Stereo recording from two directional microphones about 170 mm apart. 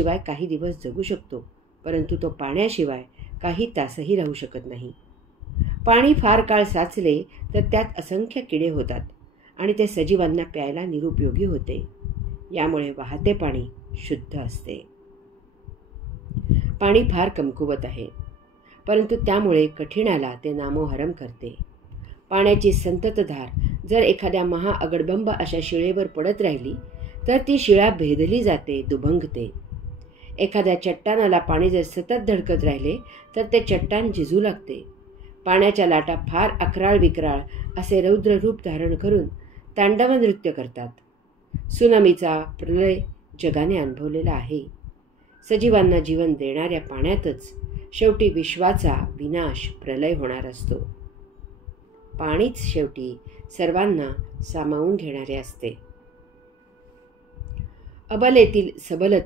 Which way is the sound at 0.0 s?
40° right (ahead or behind).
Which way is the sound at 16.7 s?
40° right (ahead or behind).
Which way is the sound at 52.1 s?
45° right (ahead or behind).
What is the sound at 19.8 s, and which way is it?
A woman's voice, 40° right (ahead or behind).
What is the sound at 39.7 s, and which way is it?
Speech, 45° right (ahead or behind).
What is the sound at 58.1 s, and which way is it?
Speech, 45° right (ahead or behind).